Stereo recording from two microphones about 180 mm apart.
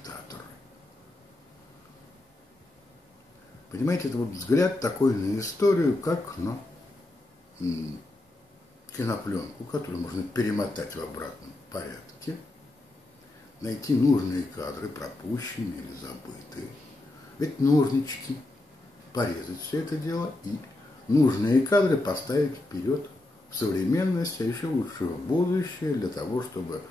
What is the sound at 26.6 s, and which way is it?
Speech, 20° left (ahead or behind).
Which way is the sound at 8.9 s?
20° left (ahead or behind).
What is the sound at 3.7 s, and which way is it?
Speech, 20° left (ahead or behind).